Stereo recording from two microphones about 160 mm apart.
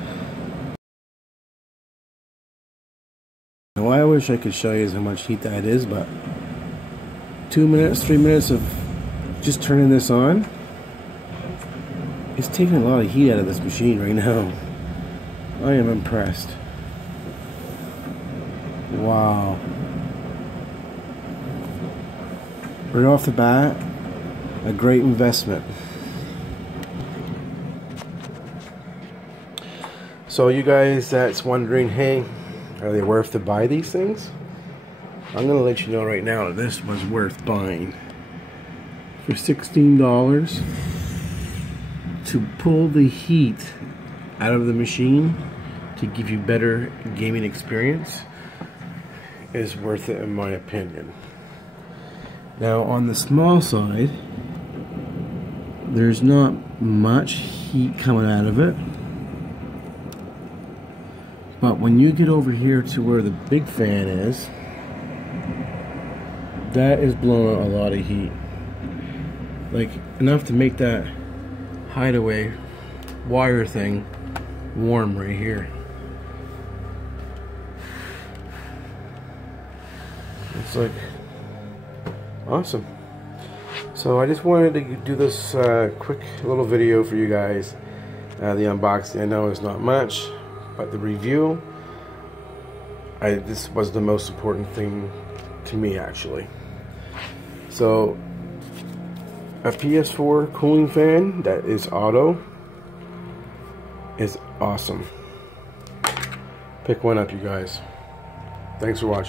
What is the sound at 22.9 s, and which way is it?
Speech, 30° left (ahead or behind).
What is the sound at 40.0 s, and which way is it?
Speech, 5° left (ahead or behind).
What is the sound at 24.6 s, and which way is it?
Speech, 30° left (ahead or behind).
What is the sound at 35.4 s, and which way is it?
Speech, 20° right (ahead or behind).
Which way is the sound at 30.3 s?
5° right (ahead or behind).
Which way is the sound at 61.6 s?
30° right (ahead or behind).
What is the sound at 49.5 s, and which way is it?
Speech, 5° right (ahead or behind).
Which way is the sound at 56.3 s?
25° right (ahead or behind).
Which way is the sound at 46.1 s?
Centre (ahead or behind).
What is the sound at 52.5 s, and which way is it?
Speech, 25° right (ahead or behind).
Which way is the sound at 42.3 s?
5° left (ahead or behind).